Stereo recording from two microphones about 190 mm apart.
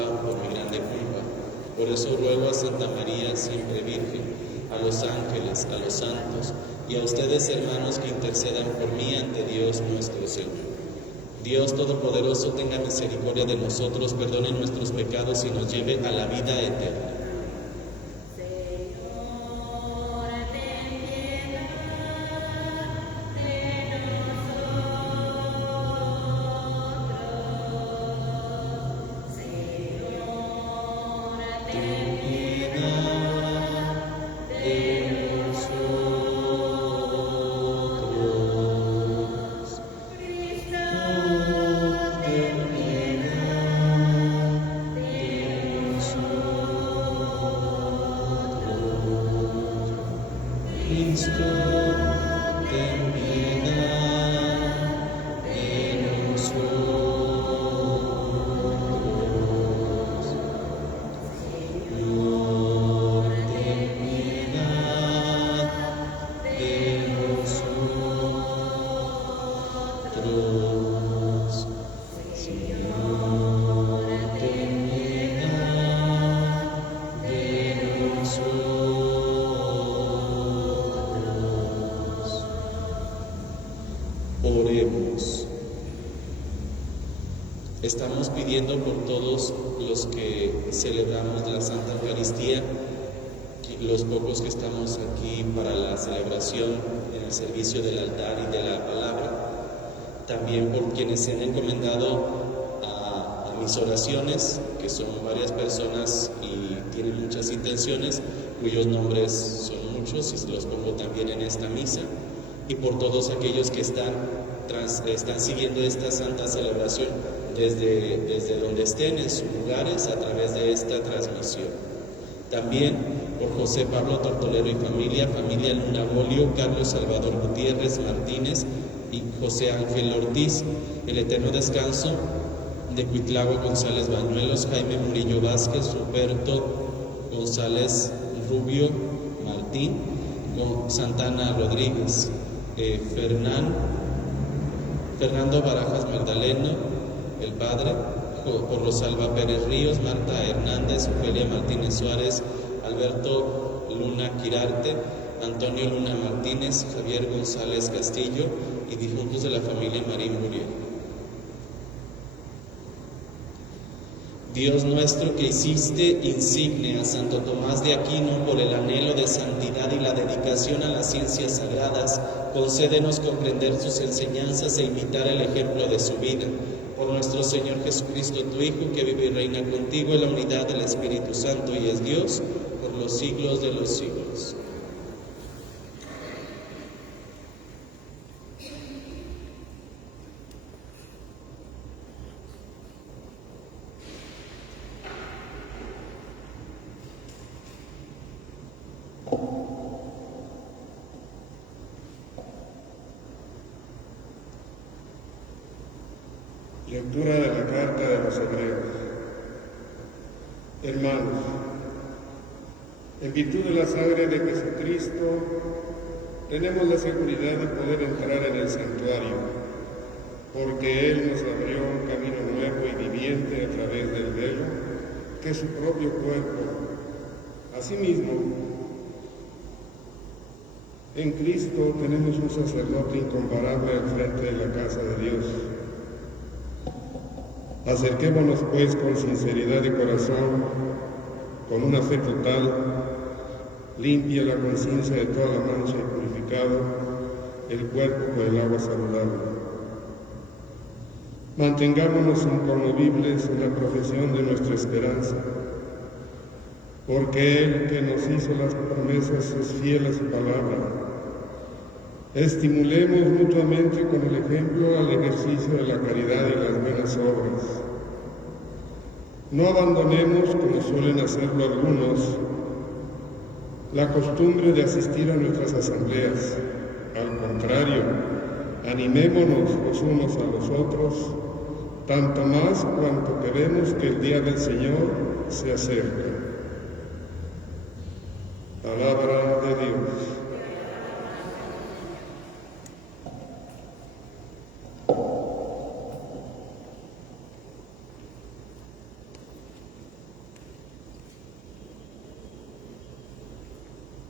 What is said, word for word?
por mi grande culpa. Por eso ruego a Santa María, siempre Virgen, a los ángeles, a los santos, y a ustedes, hermanos, que intercedan por mí ante Dios nuestro Señor. Dios Todopoderoso tenga misericordia de nosotros, perdone nuestros pecados y nos lleve a la vida eterna. Cristo, ten piedad de nosotros. Señor, ten piedad de nosotros. Señor, ten piedad de nosotros. Oremos. Estamos pidiendo por todos los que celebramos la Santa Eucaristía, los pocos que estamos aquí para la celebración en el servicio del altar y de la palabra, también por quienes se han encomendado a, a mis oraciones, que son varias personas y tienen muchas intenciones, cuyos nombres son muchos y los pongo también en esta misa. Y por todos aquellos que están, trans, están siguiendo esta santa celebración desde, desde donde estén, en sus lugares, a través de esta transmisión. También por José Pablo Tortolero y familia, familia Luna Bolio, Carlos Salvador Gutiérrez Martínez y José Ángel Ortiz, el eterno descanso de Cuitlagua González Bañuelos, Jaime Murillo Vázquez, Ruperto González Rubio Martín, Santana Rodríguez, Eh, Fernán, Fernando Barajas Magdaleno, el padre, por Rosalba Pérez Ríos, Marta Hernández, Ofelia Martínez Suárez, Alberto Luna Quirarte, Antonio Luna Martínez, Javier González Castillo y difuntos de la familia Marín Muriel. Dios nuestro, que hiciste insigne a Santo Tomás de Aquino por el anhelo de santidad y la dedicación a las ciencias sagradas, concédenos comprender sus enseñanzas e imitar el ejemplo de su vida. Por nuestro Señor Jesucristo, tu Hijo, que vive y reina contigo en la unidad del Espíritu Santo y es Dios, por los siglos de los siglos. Lectura de la Carta de los Hebreos. Hermanos, en virtud de la sangre de Jesucristo, tenemos la seguridad de poder entrar en el santuario, porque Él nos abrió un camino nuevo y viviente a través del velo, que es su propio cuerpo. Asimismo, en Cristo tenemos un sacerdote incomparable al frente de la casa de Dios. Acerquémonos pues con sinceridad de corazón, con una fe total, limpia la conciencia de toda la mancha y purificado el cuerpo con el agua saludable. Mantengámonos inconmovibles en la profesión de nuestra esperanza, porque Él que nos hizo las promesas es fiel a su palabra. Estimulemos mutuamente con el ejemplo al ejercicio de la caridad y las buenas obras. No abandonemos, como suelen hacerlo algunos, la costumbre de asistir a nuestras asambleas. Al contrario, animémonos los unos a los otros, tanto más cuanto que vemos que el día del Señor se acerca. Palabra de Dios.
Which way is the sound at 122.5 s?
65° left (ahead or behind).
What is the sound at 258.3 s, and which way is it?
A man's voice, 40° left (ahead or behind).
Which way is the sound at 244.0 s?
40° left (ahead or behind).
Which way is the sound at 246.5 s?
40° left (ahead or behind).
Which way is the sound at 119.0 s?
60° left (ahead or behind).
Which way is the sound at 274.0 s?
40° left (ahead or behind).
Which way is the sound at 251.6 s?
40° left (ahead or behind).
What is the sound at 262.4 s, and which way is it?
A man's voice, 40° left (ahead or behind).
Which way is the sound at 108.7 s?
60° left (ahead or behind).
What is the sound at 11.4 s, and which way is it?
A man's voice, 60° left (ahead or behind).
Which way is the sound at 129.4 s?
60° left (ahead or behind).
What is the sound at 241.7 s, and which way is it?
A man's voice, 40° left (ahead or behind).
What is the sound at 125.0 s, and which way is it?
A man's voice, 60° left (ahead or behind).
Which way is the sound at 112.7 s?
60° left (ahead or behind).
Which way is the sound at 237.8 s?
40° left (ahead or behind).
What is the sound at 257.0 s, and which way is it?
A man's voice, 40° left (ahead or behind).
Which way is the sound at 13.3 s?
60° left (ahead or behind).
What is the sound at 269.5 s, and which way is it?
A man's voice, 40° left (ahead or behind).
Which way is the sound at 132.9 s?
60° left (ahead or behind).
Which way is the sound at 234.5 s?
40° left (ahead or behind).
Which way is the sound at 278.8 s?
40° left (ahead or behind).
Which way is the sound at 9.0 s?
60° left (ahead or behind).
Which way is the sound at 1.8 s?
60° left (ahead or behind).